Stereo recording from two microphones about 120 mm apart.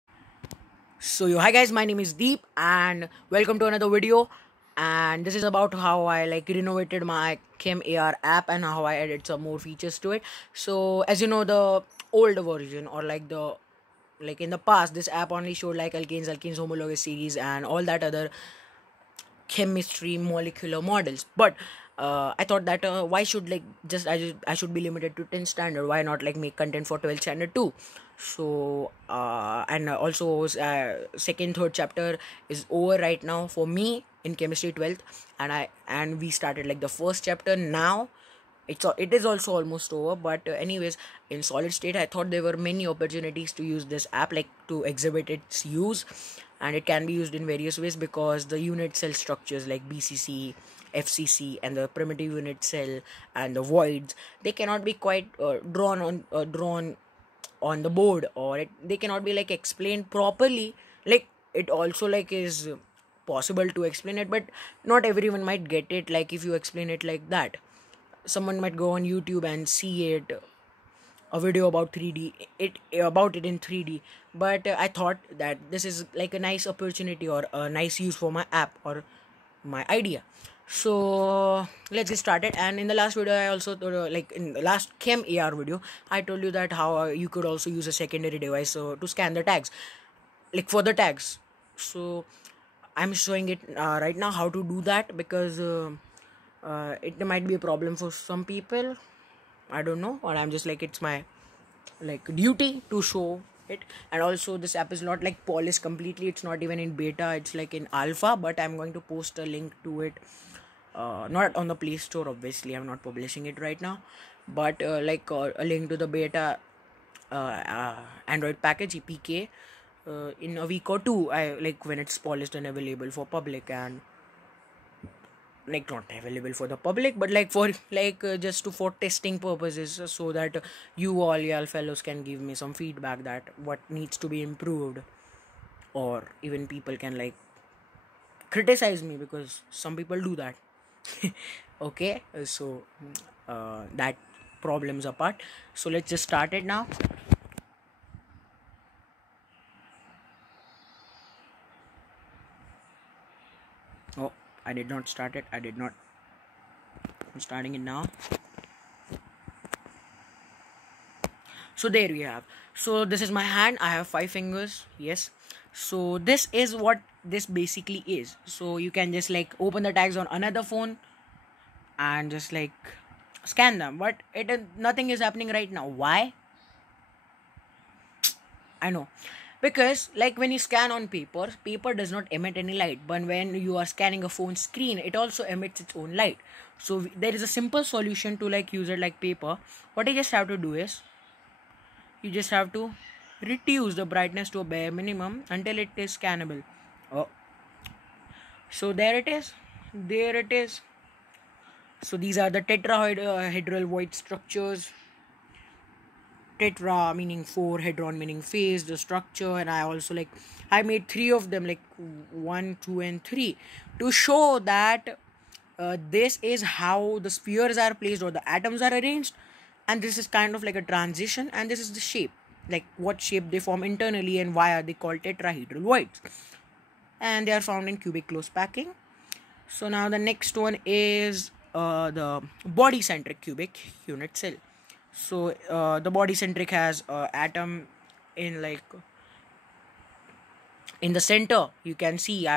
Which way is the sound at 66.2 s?
5° right (ahead or behind).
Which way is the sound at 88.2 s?
Centre (ahead or behind).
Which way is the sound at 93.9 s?
25° right (ahead or behind).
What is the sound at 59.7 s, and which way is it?
Speech, 5° left (ahead or behind).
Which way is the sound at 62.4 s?
5° left (ahead or behind).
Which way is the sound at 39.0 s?
15° right (ahead or behind).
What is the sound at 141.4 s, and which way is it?
Speech, centre (ahead or behind).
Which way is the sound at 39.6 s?
40° right (ahead or behind).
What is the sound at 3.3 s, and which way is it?
Speech, 5° left (ahead or behind).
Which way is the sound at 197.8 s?
20° right (ahead or behind).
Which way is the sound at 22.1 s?
5° right (ahead or behind).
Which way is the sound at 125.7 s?
5° right (ahead or behind).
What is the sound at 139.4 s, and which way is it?
Speech, 10° right (ahead or behind).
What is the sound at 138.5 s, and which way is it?
A woman's voice, 15° right (ahead or behind).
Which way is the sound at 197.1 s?
25° right (ahead or behind).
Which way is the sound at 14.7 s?
15° right (ahead or behind).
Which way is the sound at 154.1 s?
15° right (ahead or behind).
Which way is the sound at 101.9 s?
25° right (ahead or behind).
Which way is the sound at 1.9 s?
10° right (ahead or behind).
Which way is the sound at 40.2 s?
15° right (ahead or behind).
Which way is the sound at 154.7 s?
15° right (ahead or behind).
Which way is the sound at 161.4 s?
10° right (ahead or behind).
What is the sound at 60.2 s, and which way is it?
Speech, 15° right (ahead or behind).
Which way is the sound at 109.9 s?
25° right (ahead or behind).